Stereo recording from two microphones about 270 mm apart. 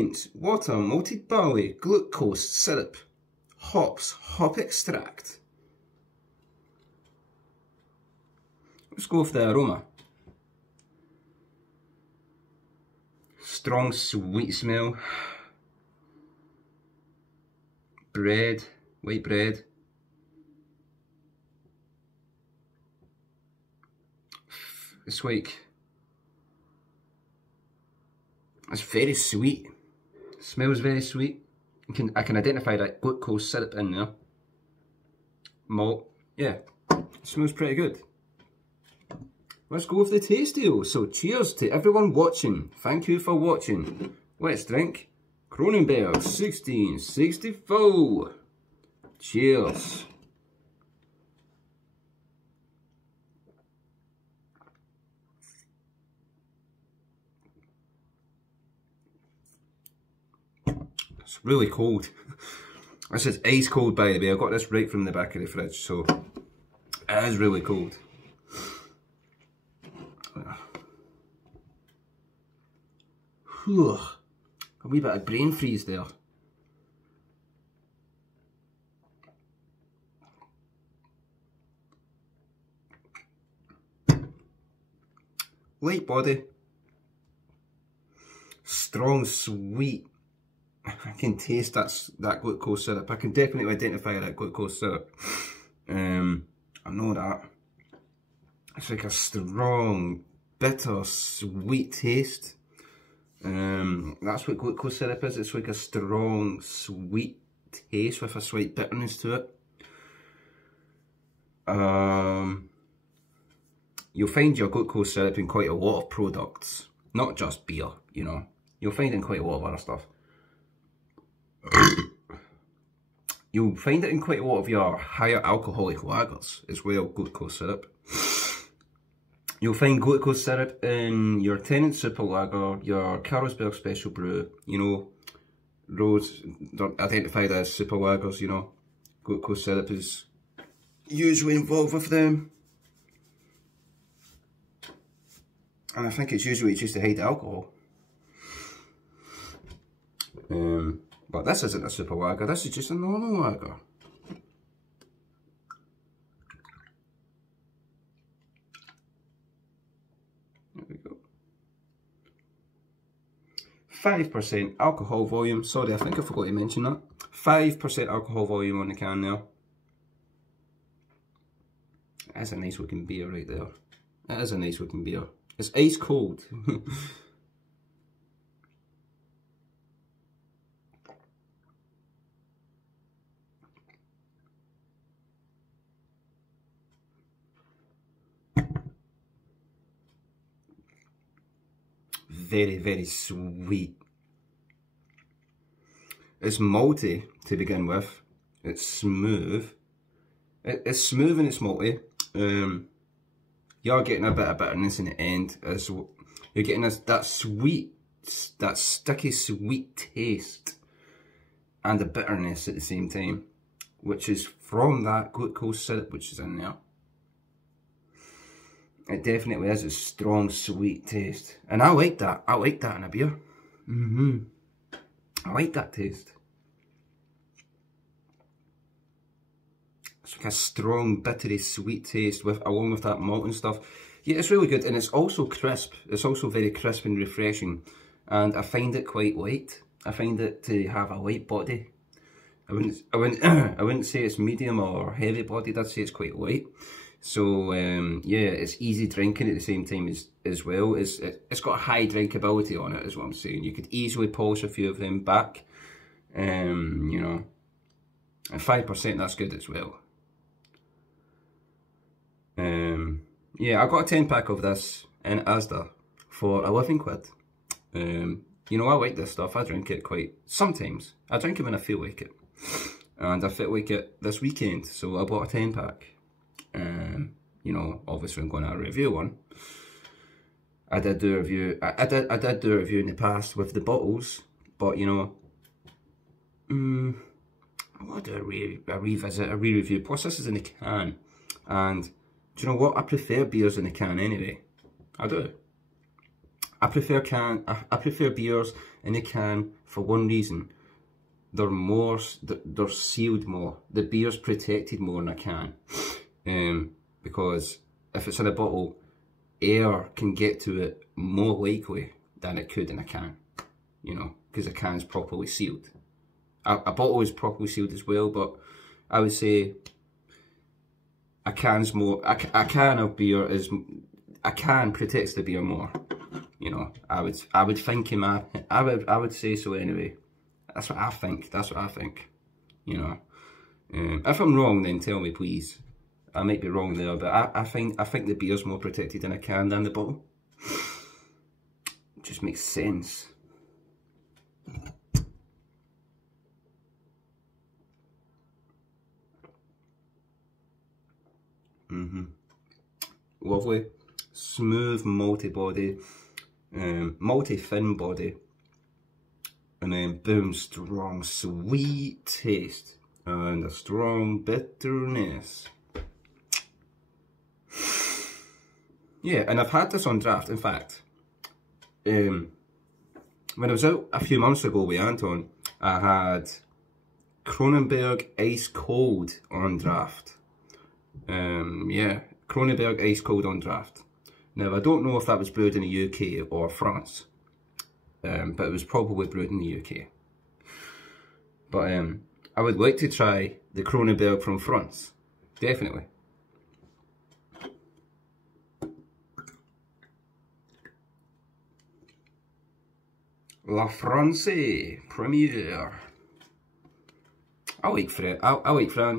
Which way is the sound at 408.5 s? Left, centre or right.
Centre.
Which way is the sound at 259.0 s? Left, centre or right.
Centre.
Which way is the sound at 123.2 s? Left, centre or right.
Centre.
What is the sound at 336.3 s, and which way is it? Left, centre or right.
Speech, centre.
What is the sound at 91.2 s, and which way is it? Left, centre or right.
Speech, centre.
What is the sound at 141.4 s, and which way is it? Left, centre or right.
Speech, centre.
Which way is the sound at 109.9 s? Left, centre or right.
Centre.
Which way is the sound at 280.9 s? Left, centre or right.
Centre.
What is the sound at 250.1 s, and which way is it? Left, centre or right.
Speech, centre.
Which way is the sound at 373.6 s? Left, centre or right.
Centre.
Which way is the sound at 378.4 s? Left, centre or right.
Centre.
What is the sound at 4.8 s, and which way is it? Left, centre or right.
Speech, centre.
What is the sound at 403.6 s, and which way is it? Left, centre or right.
Speech, centre.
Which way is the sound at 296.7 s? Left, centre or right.
Centre.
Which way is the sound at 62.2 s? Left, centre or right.
Centre.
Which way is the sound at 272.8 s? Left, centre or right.
Centre.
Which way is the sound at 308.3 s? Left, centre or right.
Centre.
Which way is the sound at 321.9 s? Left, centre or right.
Centre.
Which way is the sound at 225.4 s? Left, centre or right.
Centre.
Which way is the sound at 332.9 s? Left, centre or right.
Centre.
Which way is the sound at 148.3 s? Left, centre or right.
Centre.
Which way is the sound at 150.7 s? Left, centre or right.
Centre.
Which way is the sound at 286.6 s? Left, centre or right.
Centre.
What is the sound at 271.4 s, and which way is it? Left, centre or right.
Speech, centre.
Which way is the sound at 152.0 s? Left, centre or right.
Centre.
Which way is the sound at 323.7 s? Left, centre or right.
Centre.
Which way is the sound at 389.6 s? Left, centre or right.
Left.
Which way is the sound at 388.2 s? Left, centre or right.
Centre.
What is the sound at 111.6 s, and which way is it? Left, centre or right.
Speech, centre.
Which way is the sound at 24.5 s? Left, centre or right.
Centre.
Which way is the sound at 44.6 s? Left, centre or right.
Centre.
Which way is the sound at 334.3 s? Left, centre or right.
Centre.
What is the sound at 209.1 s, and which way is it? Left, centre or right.
Speech, centre.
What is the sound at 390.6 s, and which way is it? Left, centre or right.
Speech, centre.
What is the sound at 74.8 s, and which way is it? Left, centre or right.
Speech, centre.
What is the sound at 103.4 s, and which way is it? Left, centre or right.
Speech, centre.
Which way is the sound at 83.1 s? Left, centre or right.
Centre.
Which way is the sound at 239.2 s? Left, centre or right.
Centre.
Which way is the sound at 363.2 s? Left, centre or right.
Centre.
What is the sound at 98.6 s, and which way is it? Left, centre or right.
Speech, centre.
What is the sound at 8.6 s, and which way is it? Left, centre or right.
Speech, centre.